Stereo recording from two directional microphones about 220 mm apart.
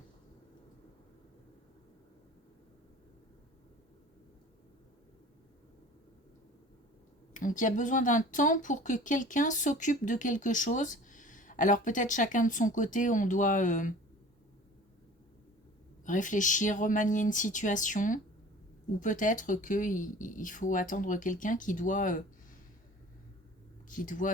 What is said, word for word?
Donc il y a besoin d'un temps pour que quelqu'un s'occupe de quelque chose. Alors peut-être chacun de son côté, on doit euh, réfléchir, remanier une situation. Ou peut-être qu'il il faut attendre quelqu'un qui doit, euh, qui doit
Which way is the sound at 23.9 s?
35° left (ahead or behind).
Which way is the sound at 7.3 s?
35° left (ahead or behind).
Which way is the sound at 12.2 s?
35° left (ahead or behind).